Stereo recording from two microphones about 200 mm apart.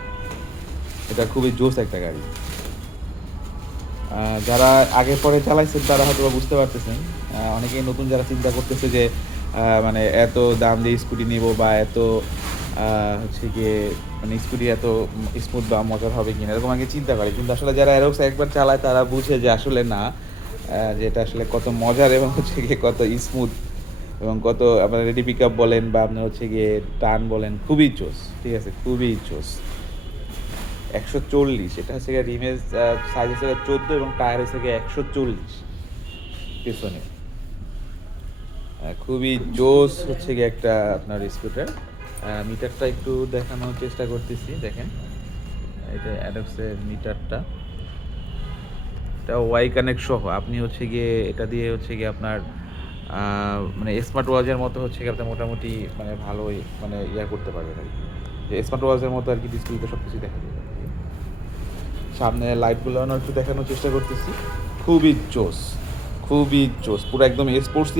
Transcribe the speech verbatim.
এটা খুবই জোস একটা গাড়ি। যারা আগে পরে চালাইছেন তারা হয়তো বুঝতে পারতেছেন, অনেকেই নতুন যারা চিন্তা করতেছে যে মানে এত দাম দিয়ে স্কুটি নেব বা এত হচ্ছে গিয়ে মানে স্কুটি এত স্মুথ বা মজার হবে কিনা এরকম আগে চিন্তা করে, কিন্তু আসলে যারা অ্যারোক্স একবার চালায় তারা বুঝে যে আসলে না, যে এটা আসলে কত মজার এবং হচ্ছে গিয়ে কত স্মুথ এবং কত আপনার রেডি পিক আপ বলেন বা আপনার হচ্ছে গিয়ে টার্ন বলেন, খুবই জোস। ঠিক আছে, খুবই জোস। একশো চল্লিশ এটা হচ্ছে গিয়ে রিমেজ সাইজ হচ্ছে গিয়ে চোদ্দো এবং টায়ার হচ্ছে গিয়ে একশো চল্লিশ পেছনে। খুবই জোস হচ্ছে গিয়ে একটা আপনার স্কুটার। মিটারটা একটু দেখানোর চেষ্টা করতেছি, দেখেন এটা অ্যাডক্সের মিটারটা, এটা ওয়াই কানেক্ট সহ আপনি হচ্ছে গিয়ে এটা দিয়ে হচ্ছে গিয়ে আপনার মানে স্মার্ট ওয়াচের মতো হচ্ছে গিয়ে আপনি মোটামুটি মানে ভালোই মানে ইয়া করতে পারবেন আর কি, যে স্মার্ট ওয়াচের মতো আর কি ডিসপ্লেতে সব কিছু দেখা যাবে। সামনে লাইটগুলো একটু দেখানোর চেষ্টা করতেছি, খুবই জোস, খুবই জোস, পুরো একদম স্পোর্টস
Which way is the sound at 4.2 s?
25° right (ahead or behind).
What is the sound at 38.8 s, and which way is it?
Speech, 30° right (ahead or behind).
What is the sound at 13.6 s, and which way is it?
Speech, 15° right (ahead or behind).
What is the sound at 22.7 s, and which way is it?
Speech, 25° right (ahead or behind).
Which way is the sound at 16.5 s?
10° right (ahead or behind).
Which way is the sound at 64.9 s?
25° right (ahead or behind).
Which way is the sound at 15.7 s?
25° right (ahead or behind).